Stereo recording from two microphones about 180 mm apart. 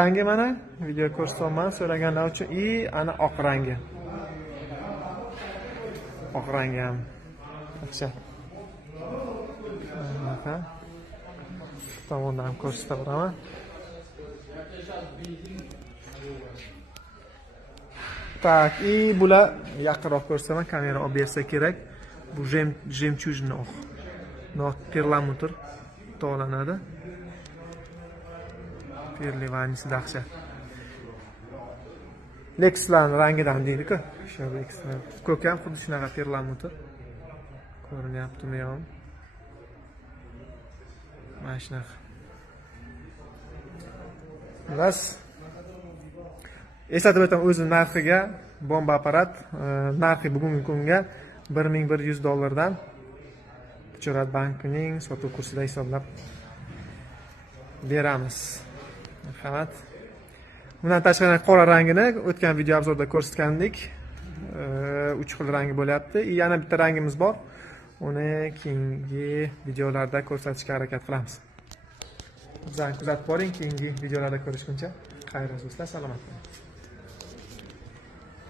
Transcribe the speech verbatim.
Rangi mana video ko'rsatman so'raganlar uchun i ana oq rangi. Oq rangi ham. Yaxshi. Mana. Tomondan ham ko'rsatib beraman. Tak, i bular yaqinroq ko'rsaman, kamera olib bersa kerak. Bu jemchujni oq. No perlamutr to'lanadi. Perlivanisi dahshat. Lexuslarning rangidan deydi-ku. O'sha Lexuslar. Ko'k ham xuddi shunaqa perlamutr. Ko'rinyaptimi yo'qmi? Mana shunaqa. Bas. Eslatib o'taman, o'zi narxiga bomba apparat, narxi bugungi kunga bir ming bir yuz dollardan Tijorat bankining sotuv kursida hisoblab beramiz. Marhamat. Bundan tashqari qora rangini o'tgan video obzorda ko'rsatgandik. uch xil rangi bo'lyapti. Yana bitta rangimiz bor. Uni keyingi videolarda ko'rsatishga harakat qilamiz. Bizani kuzatib boring, keyingi videolarda ko'rishguncha xayr do'stlar, salomat bo'ling.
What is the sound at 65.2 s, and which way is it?
Speech, 15° left (ahead or behind).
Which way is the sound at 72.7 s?
15° left (ahead or behind).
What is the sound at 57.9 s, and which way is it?
Speech, centre (ahead or behind).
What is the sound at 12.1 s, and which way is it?
A woman's voice, 10° left (ahead or behind).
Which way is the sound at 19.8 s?
25° left (ahead or behind).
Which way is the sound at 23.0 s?
10° left (ahead or behind).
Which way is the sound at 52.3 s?
Centre (ahead or behind).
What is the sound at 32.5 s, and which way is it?
A man's voice, 15° left (ahead or behind).